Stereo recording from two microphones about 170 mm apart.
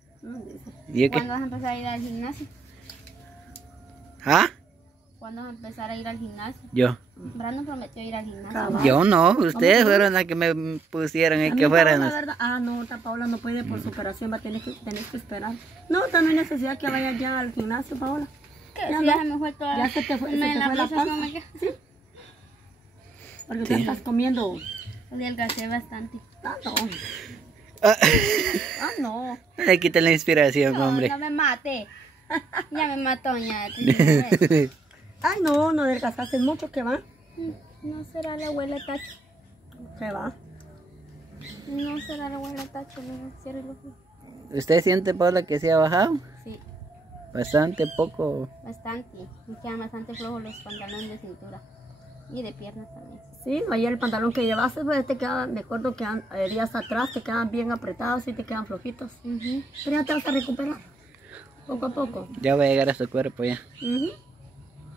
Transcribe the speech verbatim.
¿Y ¿Cuándo vas a empezar a ir al gimnasio? ¿Ah? ¿Cuándo vas a empezar a ir al gimnasio? Yo. Brandon prometió ir al gimnasio. Yo no, ustedes fueron las que me pusieron y que fueran. Ah, no, Paola no puede por su operación, va a tener que, tener que esperar. No, no hay necesidad que vaya ya al gimnasio, Paola. ¿Qué? Ya, si ya se me fue toda. Ya se te fue, se te fue la panza. Sí. Porque sí. Te estás comiendo. Adelgacé bastante. Ah, no. Ah, ah no. Le quita la inspiración, no, hombre. No me mate. Ya me mató, ya. Ay, no, no adelgazaste mucho, ¿qué va? No será la abuela Tacho. ¿Qué va? No será la abuela Tacho, no cierre los ojos. ¿Usted siente, Paula, que se ha bajado? Sí. Bastante, poco. Bastante. Me quedan bastante flojos los pantalones de cintura. Y de piernas también. Sí, ayer el pantalón que llevaste, pues te quedan, de acuerdo que eh, días atrás te quedan bien apretados y te quedan flojitos. Uh-huh. Pero ya te vas a recuperar. Poco a poco. Ya va a llegar a su cuerpo ya. Uh-huh.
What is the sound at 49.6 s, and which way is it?
Speech, 10° left (ahead or behind).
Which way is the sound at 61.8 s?
10° left (ahead or behind).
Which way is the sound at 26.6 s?
Centre (ahead or behind).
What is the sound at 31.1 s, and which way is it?
A woman's voice, 45° left (ahead or behind).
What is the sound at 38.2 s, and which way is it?
Speech, 25° left (ahead or behind).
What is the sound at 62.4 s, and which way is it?
Speech, 5° right (ahead or behind).